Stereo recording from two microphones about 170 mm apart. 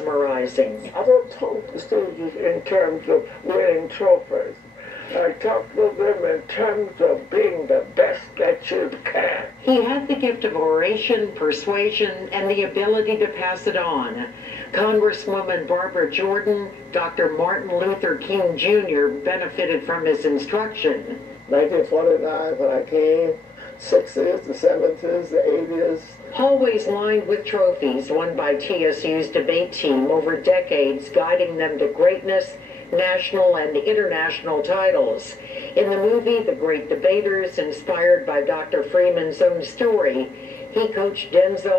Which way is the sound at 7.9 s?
15° left (ahead or behind).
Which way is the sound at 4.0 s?
5° left (ahead or behind).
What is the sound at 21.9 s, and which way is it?
Speech, 10° left (ahead or behind).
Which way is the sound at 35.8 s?
15° left (ahead or behind).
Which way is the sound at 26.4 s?
15° left (ahead or behind).